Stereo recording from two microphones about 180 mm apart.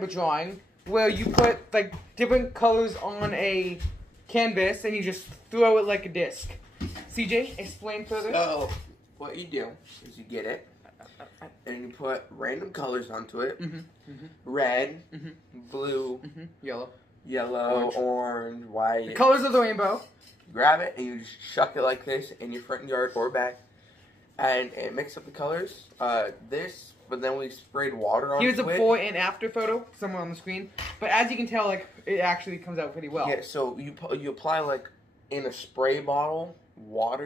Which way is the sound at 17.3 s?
20° left (ahead or behind).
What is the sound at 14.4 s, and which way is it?
Speech, 15° left (ahead or behind).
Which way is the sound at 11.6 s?
25° left (ahead or behind).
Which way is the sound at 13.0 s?
30° left (ahead or behind).